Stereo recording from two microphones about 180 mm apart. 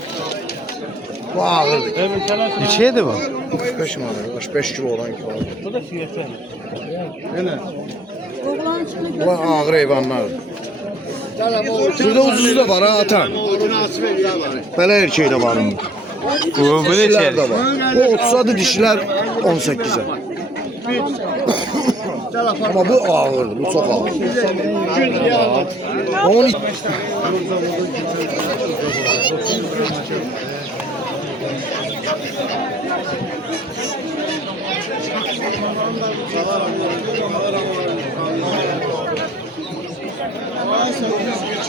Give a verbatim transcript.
Bu ağırdır. Neçəyədir bu? otuz beş manat, otuz beş kilo olan kilo. Bu da fiyatı. Elə. Bu ağır heyvanlardır. Burada ucuz da var ha ata. Belə erkeği də var. Bu bu neçədir? Bu otuzadır, dişilər on səkkizə. Ama bu ağırdır, bu çok ağır. on iki.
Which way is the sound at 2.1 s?
20° right (ahead or behind).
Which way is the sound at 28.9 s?
25° left (ahead or behind).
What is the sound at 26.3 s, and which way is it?
Speech, 30° left (ahead or behind).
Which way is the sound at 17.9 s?
10° right (ahead or behind).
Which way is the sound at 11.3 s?
70° left (ahead or behind).